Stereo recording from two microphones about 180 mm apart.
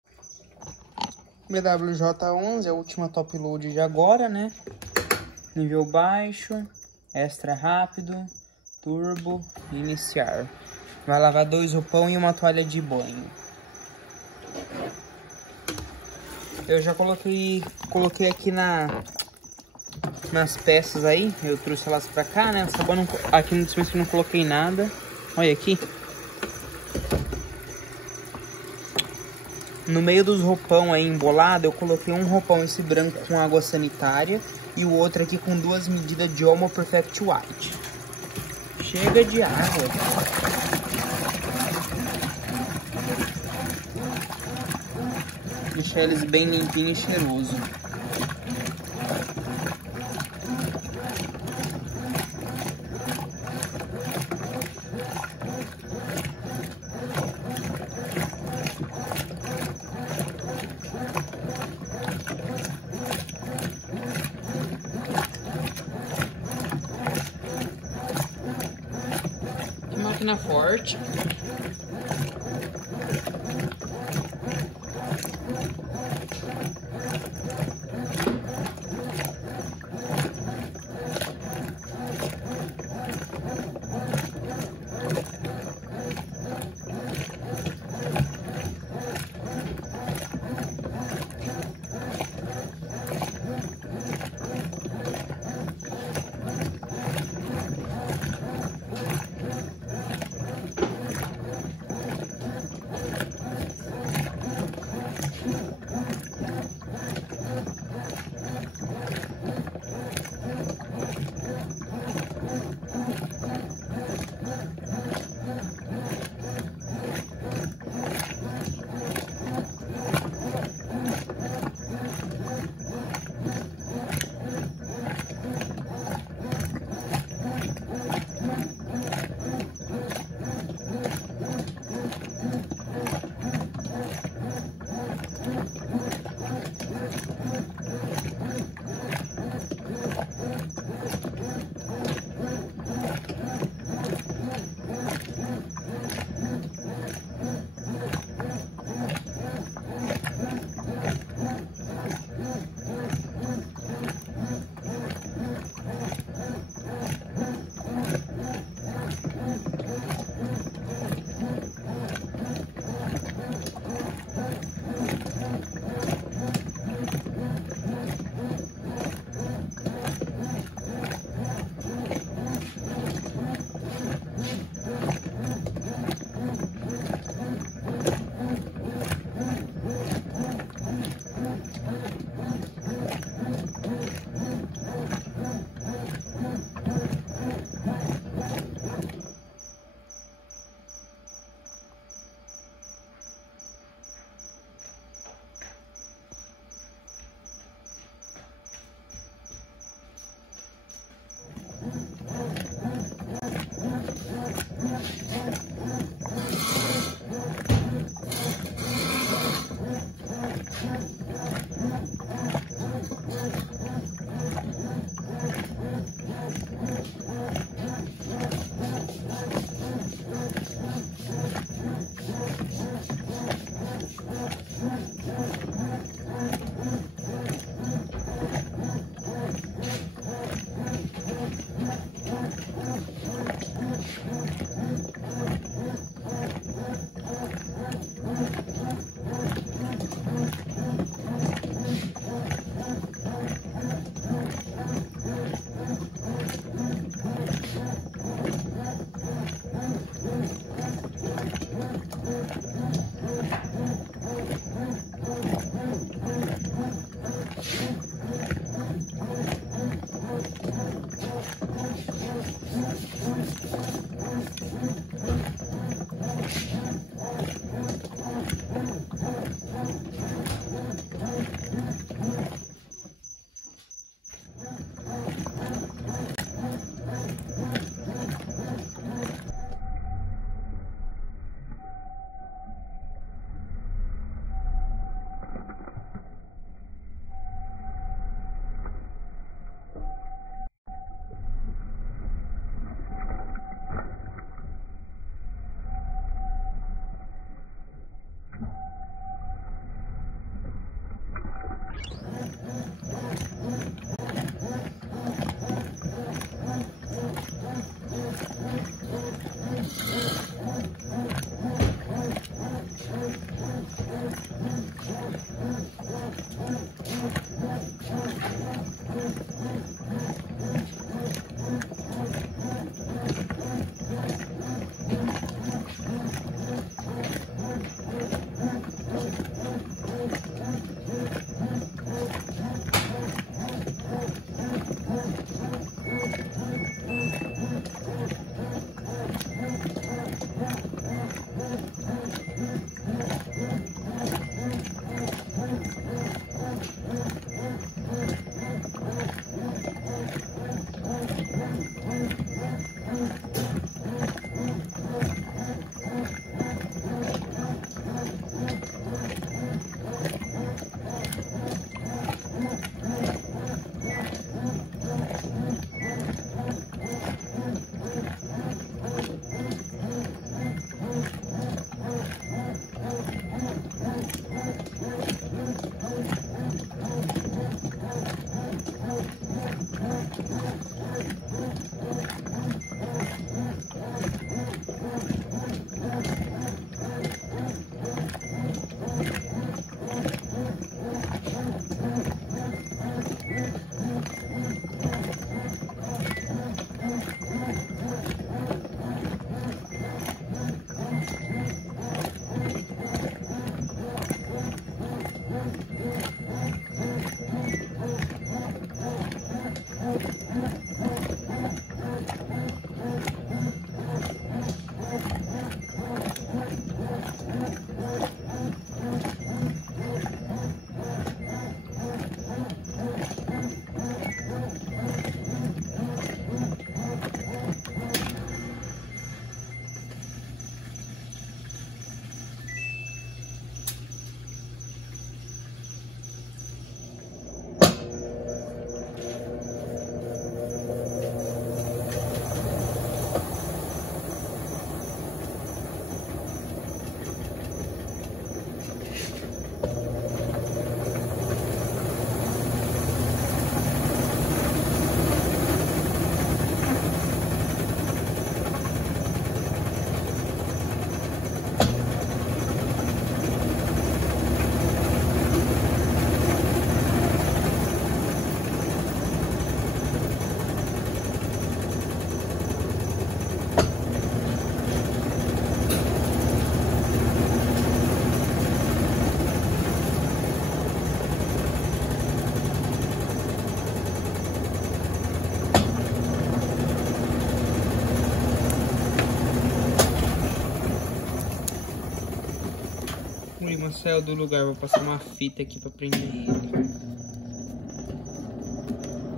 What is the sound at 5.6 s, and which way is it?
Speech, 25° right (ahead or behind).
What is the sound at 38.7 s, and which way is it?
Speech, 15° right (ahead or behind).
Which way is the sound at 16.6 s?
30° right (ahead or behind).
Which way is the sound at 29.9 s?
10° right (ahead or behind).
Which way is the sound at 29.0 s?
10° right (ahead or behind).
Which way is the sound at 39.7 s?
Centre (ahead or behind).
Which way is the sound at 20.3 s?
20° right (ahead or behind).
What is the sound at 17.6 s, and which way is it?
Speech, 15° right (ahead or behind).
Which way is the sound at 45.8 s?
20° right (ahead or behind).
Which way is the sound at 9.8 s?
25° right (ahead or behind).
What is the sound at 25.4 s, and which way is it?
Speech, 5° left (ahead or behind).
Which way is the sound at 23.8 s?
10° right (ahead or behind).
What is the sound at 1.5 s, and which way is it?
Speech, 25° right (ahead or behind).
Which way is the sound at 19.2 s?
10° right (ahead or behind).